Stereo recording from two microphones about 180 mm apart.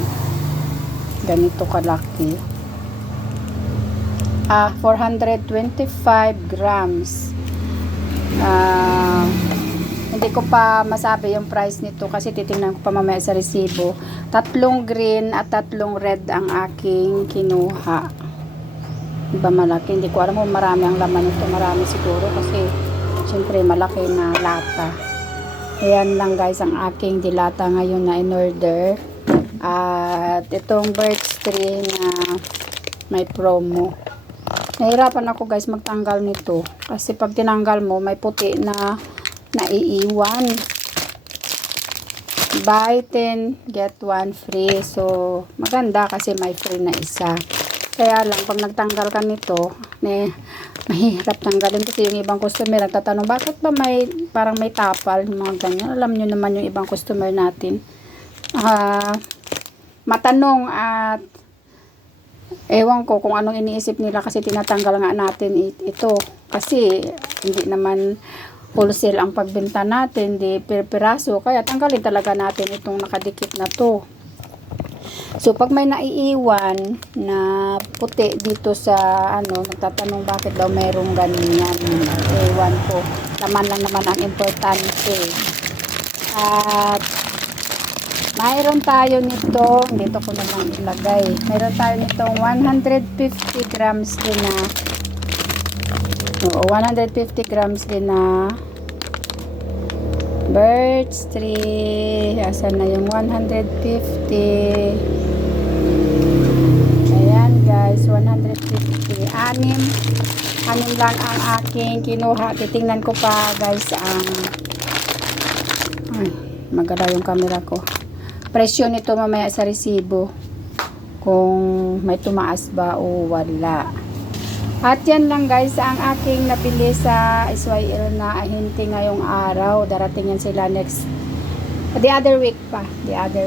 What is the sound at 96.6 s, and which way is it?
Speech, 5° left (ahead or behind).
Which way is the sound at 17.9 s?
5° left (ahead or behind).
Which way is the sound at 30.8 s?
20° left (ahead or behind).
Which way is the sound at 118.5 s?
5° left (ahead or behind).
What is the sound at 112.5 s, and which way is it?
Speech, 25° left (ahead or behind).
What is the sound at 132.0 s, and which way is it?
A woman's voice, 15° left (ahead or behind).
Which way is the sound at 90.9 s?
10° right (ahead or behind).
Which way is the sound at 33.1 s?
Centre (ahead or behind).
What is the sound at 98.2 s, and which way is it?
Speech, centre (ahead or behind).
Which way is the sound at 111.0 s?
5° left (ahead or behind).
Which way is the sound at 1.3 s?
Centre (ahead or behind).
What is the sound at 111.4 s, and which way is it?
A woman's voice, 5° left (ahead or behind).